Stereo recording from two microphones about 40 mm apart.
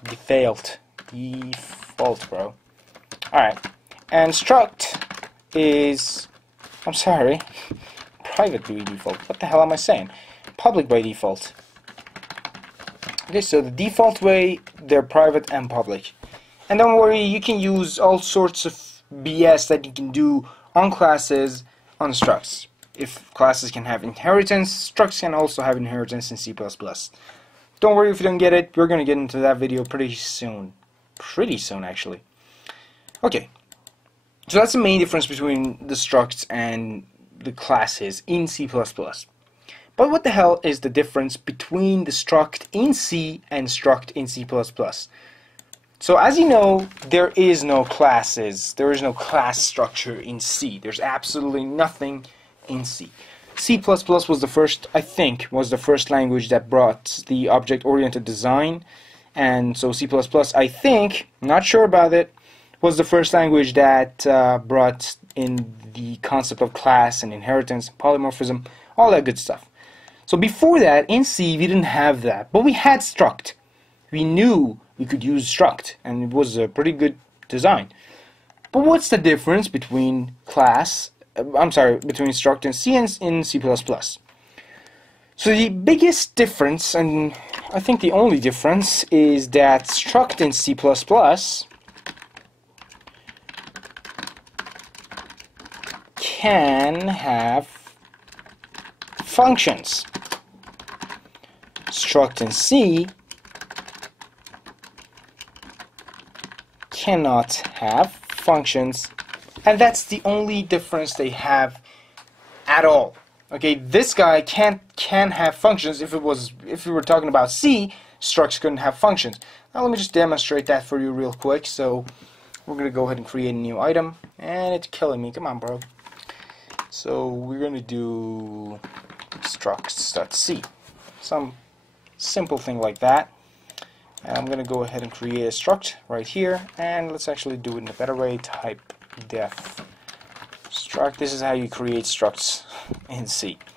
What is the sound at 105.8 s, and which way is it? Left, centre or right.
Typing, right.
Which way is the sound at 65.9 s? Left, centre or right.
Centre.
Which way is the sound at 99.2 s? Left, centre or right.
Centre.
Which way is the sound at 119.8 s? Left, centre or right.
Centre.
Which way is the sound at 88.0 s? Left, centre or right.
Centre.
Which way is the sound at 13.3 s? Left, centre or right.
Centre.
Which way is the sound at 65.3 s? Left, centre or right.
Right.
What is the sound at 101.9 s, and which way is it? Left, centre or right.
Speech, centre.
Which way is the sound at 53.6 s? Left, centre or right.
Centre.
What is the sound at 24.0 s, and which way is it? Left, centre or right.
Speech, centre.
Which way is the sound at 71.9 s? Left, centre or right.
Centre.